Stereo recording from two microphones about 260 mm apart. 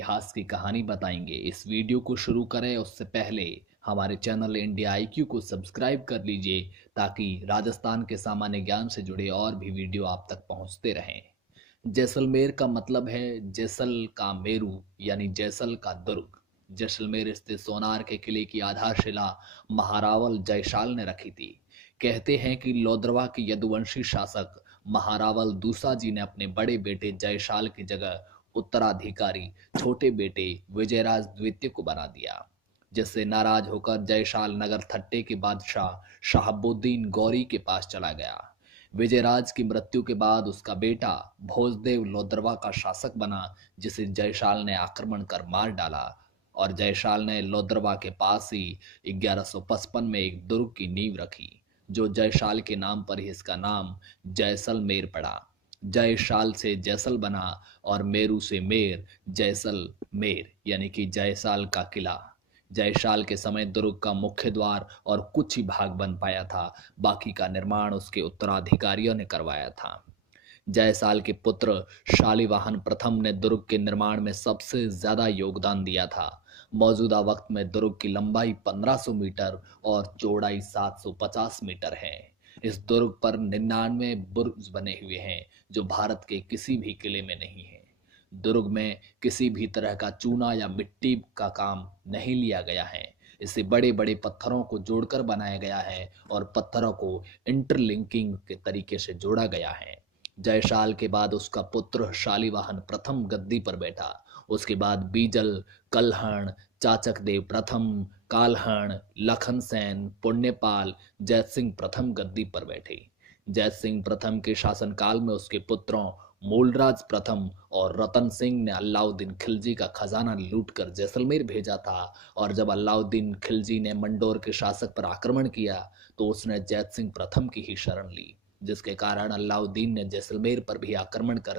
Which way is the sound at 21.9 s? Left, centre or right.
Right.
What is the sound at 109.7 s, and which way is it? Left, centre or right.
Speech, right.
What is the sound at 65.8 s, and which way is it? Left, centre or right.
Speech, right.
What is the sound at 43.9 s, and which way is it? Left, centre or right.
Speech, right.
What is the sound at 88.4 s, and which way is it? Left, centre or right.
Speech, right.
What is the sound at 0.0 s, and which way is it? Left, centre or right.
Speech, right.